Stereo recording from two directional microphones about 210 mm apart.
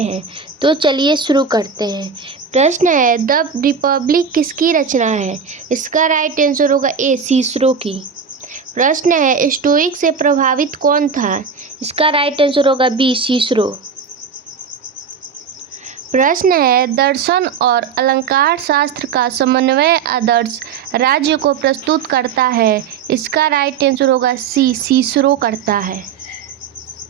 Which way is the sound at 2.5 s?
30° right (ahead or behind).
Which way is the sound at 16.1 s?
40° right (ahead or behind).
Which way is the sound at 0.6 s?
25° right (ahead or behind).